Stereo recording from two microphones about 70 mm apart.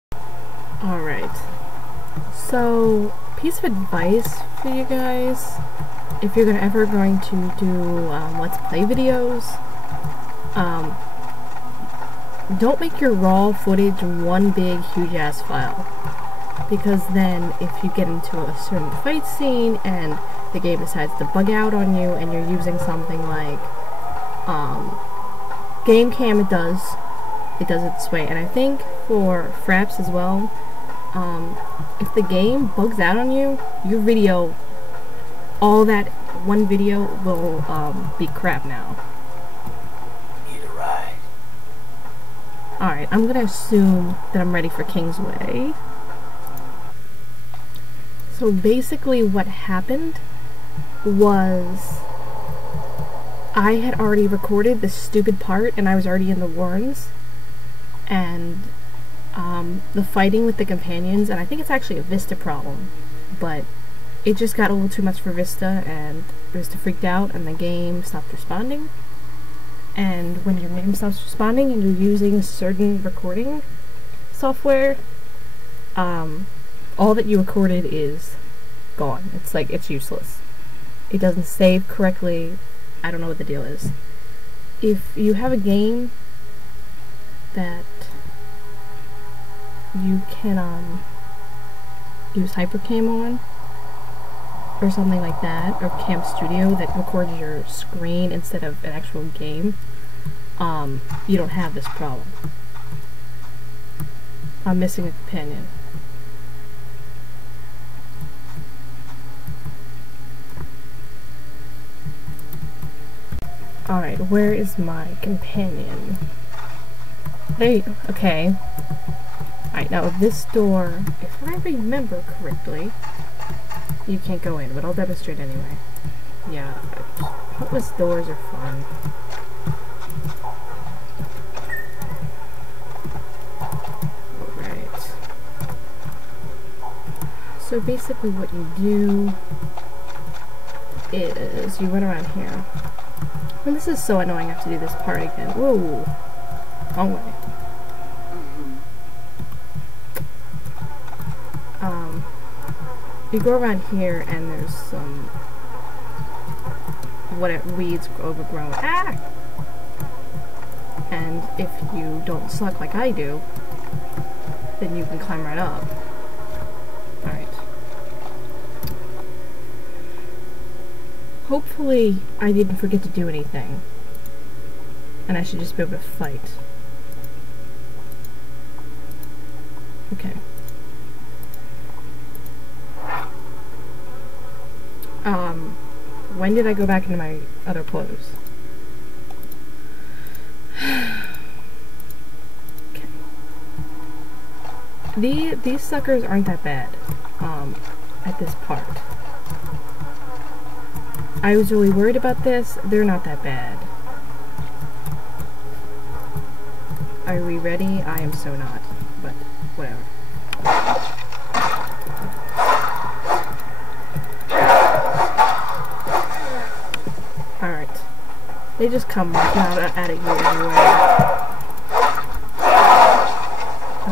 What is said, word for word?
Alright, so piece of advice for you guys, if you're gonna ever going to do um, let's play videos, um, don't make your raw footage one big huge ass file, because then if you get into a certain fight scene and the game decides to bug out on you and you're using something like um, Game Cam, it does it does it this way, and I think for Fraps as well. Um, if the game bugs out on you, your video, all that one video will um, be crap now. Need a ride. Alright, I'm gonna assume that I'm ready for Kingsway. So basically what happened was I had already recorded this stupid part and I was already in the Warrens, and Um, the fighting with the companions, and I think it's actually a Vista problem, but it just got a little too much for Vista, and Vista freaked out and the game stopped responding. And when your game stops responding and you're using certain recording software, um, all that you recorded is gone. It's like, it's useless. It doesn't save correctly. I don't know what the deal is. If you have a game that you can um, use Hypercam on, or something like that, or Cam Studio that records your screen instead of an actual game, um, you don't have this problem. I'm missing a companion. Alright, where is my companion? Hey, okay. Alright, now this door, if I remember correctly, you can't go in, but I'll demonstrate anyway. Yeah, pointless doors are fun. Alright. So basically what you do is you run around here. And this is so annoying I have to do this part again. Whoa! Wrong way. Um, you go around here and there's some what it weeds overgrown. Ah! And if you don't suck like I do, then you can climb right up. Alright. Hopefully I didn't forget to do anything. And I should just be able to fight. Okay. Um, when did I go back into my other clothes? Okay. The, these suckers aren't that bad, um, at this part. I was really worried about this. They're not that bad. Are we ready? I am so not, but whatever. They just come out at it you everywhere.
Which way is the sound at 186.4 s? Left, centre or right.
Centre.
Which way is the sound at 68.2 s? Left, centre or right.
Centre.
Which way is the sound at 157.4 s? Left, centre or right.
Centre.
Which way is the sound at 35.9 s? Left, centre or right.
Centre.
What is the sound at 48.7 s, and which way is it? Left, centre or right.
A woman's voice, centre.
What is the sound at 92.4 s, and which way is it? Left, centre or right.
Speech, centre.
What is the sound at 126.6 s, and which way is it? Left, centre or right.
Speech, centre.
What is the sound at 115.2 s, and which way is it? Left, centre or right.
Speech, left.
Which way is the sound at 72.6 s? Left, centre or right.
Centre.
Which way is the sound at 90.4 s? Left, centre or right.
Centre.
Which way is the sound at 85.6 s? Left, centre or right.
Left.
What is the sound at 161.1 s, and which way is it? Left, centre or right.
Speech, centre.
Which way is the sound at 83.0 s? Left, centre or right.
Centre.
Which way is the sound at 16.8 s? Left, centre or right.
Centre.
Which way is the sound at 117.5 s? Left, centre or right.
Left.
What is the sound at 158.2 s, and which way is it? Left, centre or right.
Speech, centre.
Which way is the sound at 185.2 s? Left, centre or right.
Centre.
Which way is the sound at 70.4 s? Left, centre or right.
Centre.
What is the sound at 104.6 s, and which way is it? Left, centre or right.
Speech, centre.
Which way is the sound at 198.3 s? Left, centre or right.
Centre.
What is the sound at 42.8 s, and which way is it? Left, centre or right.
Speech, centre.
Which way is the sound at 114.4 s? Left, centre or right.
Centre.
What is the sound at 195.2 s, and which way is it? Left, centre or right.
Speech, centre.